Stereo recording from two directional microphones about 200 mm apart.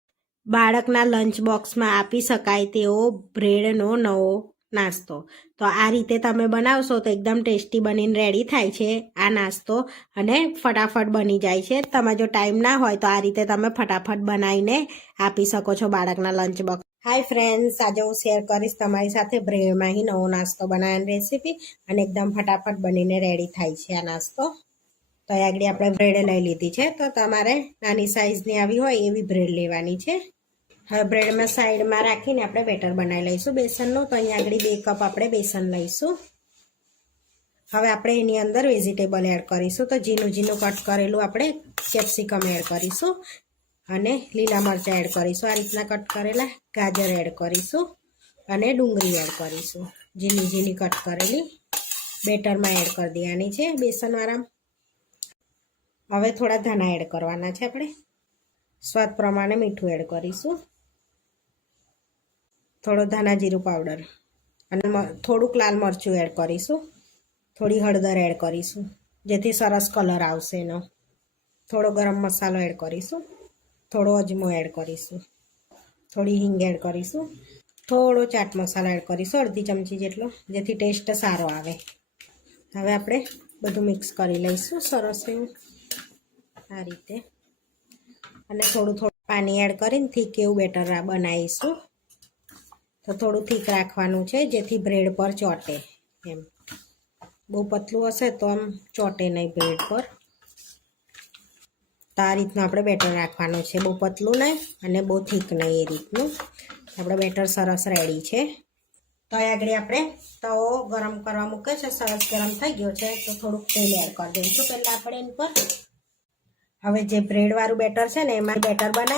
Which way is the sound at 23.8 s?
30° left (ahead or behind).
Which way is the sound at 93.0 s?
55° left (ahead or behind).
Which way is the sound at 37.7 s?
45° left (ahead or behind).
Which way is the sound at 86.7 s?
55° left (ahead or behind).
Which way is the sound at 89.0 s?
55° left (ahead or behind).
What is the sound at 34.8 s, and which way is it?
Speech, 60° left (ahead or behind).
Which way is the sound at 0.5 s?
Centre (ahead or behind).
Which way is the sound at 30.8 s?
50° left (ahead or behind).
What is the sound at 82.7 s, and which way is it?
Speech, 45° left (ahead or behind).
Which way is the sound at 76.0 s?
40° left (ahead or behind).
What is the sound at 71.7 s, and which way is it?
Speech, 45° left (ahead or behind).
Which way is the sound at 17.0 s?
25° left (ahead or behind).